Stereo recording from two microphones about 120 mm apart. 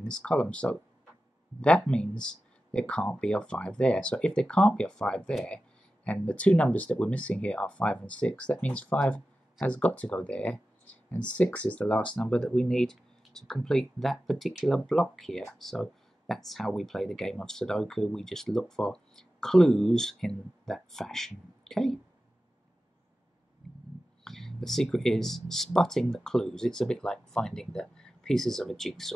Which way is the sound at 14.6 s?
Centre (ahead or behind).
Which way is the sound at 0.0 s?
5° left (ahead or behind).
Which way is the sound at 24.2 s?
5° left (ahead or behind).